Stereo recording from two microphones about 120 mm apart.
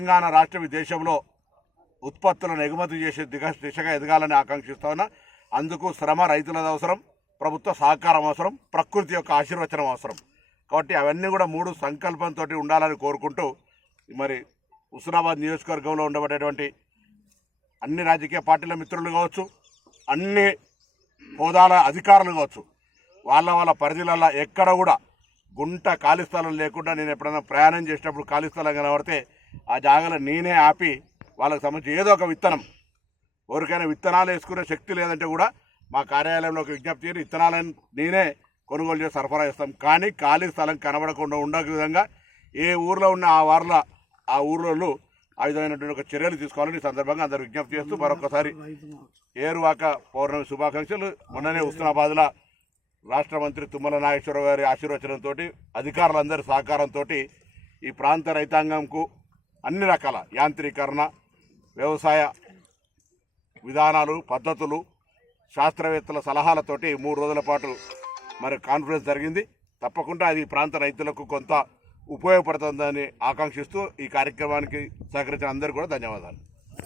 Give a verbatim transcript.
తెలంగాణ రాష్ట్రం దేశంలో ఉత్పత్తులను ఎగుమతి చేసే దిగ దిశగా ఎదగాలని ఆకాంక్షిస్తా ఉన్నా. అందుకు శ్రమ రైతులది అవసరం, ప్రభుత్వ సహకారం అవసరం, ప్రకృతి యొక్క ఆశీర్వచనం అవసరం. కాబట్టి అవన్నీ కూడా మూడు సంకల్పంతో ఉండాలని కోరుకుంటూ మరి హుస్నాబాద్ నియోజకవర్గంలో ఉండబడేటువంటి అన్ని రాజకీయ పార్టీల మిత్రులు కావచ్చు, అన్ని హోదాల అధికారులు కావచ్చు, వాళ్ళ వాళ్ళ పరిధిలలో ఎక్కడ కూడా గుంట ఖాళీ స్థలం లేకుండా నేను ఎప్పుడైనా ప్రయాణం చేసేటప్పుడు ఖాళీ స్థలం కనబడితే ఆ జాగాలో నేనే ఆపి వాళ్ళకి సంబంధించి ఏదో ఒక విత్తనం, ఎవరికైనా విత్తనాలు వేసుకునే శక్తి లేదంటే కూడా మా కార్యాలయంలో ఒక విజ్ఞప్తి చేసి విత్తనాలను నేనే కొనుగోలు చేసి సరఫరా చేస్తాం. కానీ ఖాళీ స్థలం కనబడకుండా ఉండే విధంగా ఏ ఊర్లో ఉన్న ఆ వార్ల ఆ ఊర్లో ఆ విధమైనటువంటి ఒక చర్యలు తీసుకోవాలని ఈ సందర్భంగా అందరూ విజ్ఞప్తి చేస్తూ మరొకసారి ఏరువాక పౌర్ణమి శుభాకాంక్షలు. మొన్ననే హుస్నాబాద్లో రాష్ట్ర మంత్రి తుమ్మల నాగేశ్వరరావు గారి ఆశీర్వచనంతో అధికారులందరి సహకారంతో ఈ ప్రాంత రైతాంగంకు అన్ని రకాల యాంత్రీకరణ, వ్యవసాయ విధానాలు, పద్ధతులు, శాస్త్రవేత్తల సలహాలతోటి మూడు రోజుల పాటు మరి కాన్ఫరెన్స్ జరిగింది. తప్పకుండా అది ప్రాంత రైతులకు కొంత ఉపయోగపడుతుందని ఆకాంక్షిస్తూ ఈ కార్యక్రమానికి సహకరించిన అందరికీ కూడా ధన్యవాదాలు.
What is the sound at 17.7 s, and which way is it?
A man's voice, 20° right (ahead or behind).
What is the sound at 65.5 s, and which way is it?
A man's voice, 15° right (ahead or behind).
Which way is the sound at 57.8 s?
20° right (ahead or behind).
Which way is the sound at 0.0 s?
20° right (ahead or behind).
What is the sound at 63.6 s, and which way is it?
A man's voice, 30° right (ahead or behind).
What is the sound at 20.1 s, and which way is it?
A man's voice, 20° right (ahead or behind).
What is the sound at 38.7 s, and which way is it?
A man's voice, 25° right (ahead or behind).